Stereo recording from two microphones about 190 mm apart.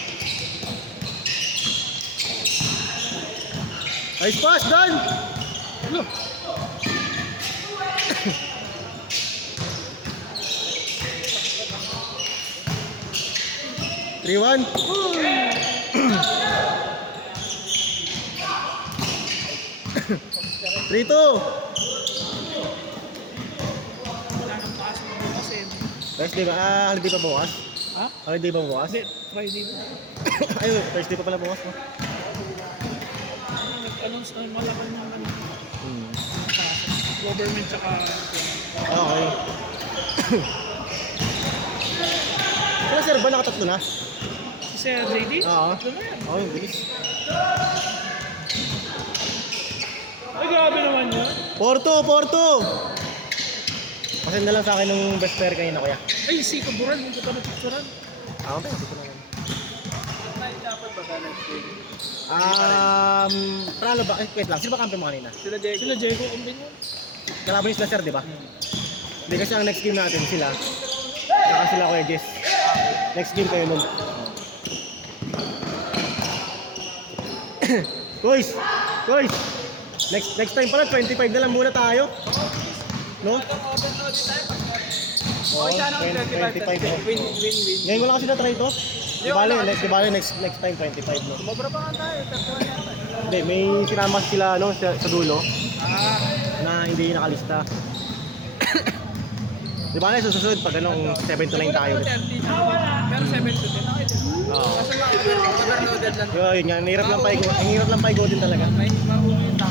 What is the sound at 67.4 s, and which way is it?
Speech, 60° left (ahead or behind).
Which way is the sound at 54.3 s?
45° right (ahead or behind).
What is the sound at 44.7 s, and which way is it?
Speech, 65° right (ahead or behind).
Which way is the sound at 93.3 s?
30° left (ahead or behind).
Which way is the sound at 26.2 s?
45° right (ahead or behind).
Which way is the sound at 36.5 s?
5° left (ahead or behind).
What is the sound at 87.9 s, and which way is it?
Speech, 40° left (ahead or behind).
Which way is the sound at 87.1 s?
5° right (ahead or behind).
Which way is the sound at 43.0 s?
45° right (ahead or behind).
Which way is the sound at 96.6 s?
60° right (ahead or behind).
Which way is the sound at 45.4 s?
45° right (ahead or behind).